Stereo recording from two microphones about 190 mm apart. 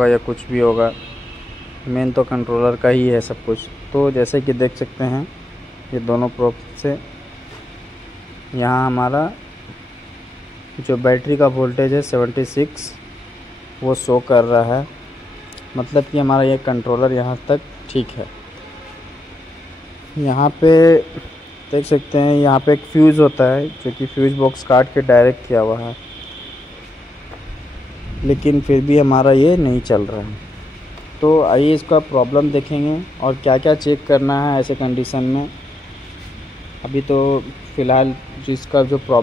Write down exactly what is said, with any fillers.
या कुछ भी होगा, मेन तो कंट्रोलर का ही है सब कुछ। तो जैसे कि देख सकते हैं ये दोनों प्रोब से यहाँ हमारा जो बैटरी का वोल्टेज है सेवेंटी सिक्स वो शो कर रहा है, मतलब कि हमारा ये कंट्रोलर यहाँ तक ठीक है। यहाँ पे देख सकते हैं यहाँ पे एक फ्यूज़ होता है जो कि फ्यूज़ बॉक्स काट के डायरेक्ट किया हुआ है, लेकिन फिर भी हमारा ये नहीं चल रहा है। तो आइए इसका प्रॉब्लम देखेंगे और क्या क्या चेक करना है ऐसे कंडीशन में। अभी तो फ़िलहाल जिसका जो प्रॉब्लम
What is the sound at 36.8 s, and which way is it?
Speech, 35° left (ahead or behind).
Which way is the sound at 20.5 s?
20° left (ahead or behind).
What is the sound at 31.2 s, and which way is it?
Speech, 25° left (ahead or behind).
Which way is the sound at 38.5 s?
20° left (ahead or behind).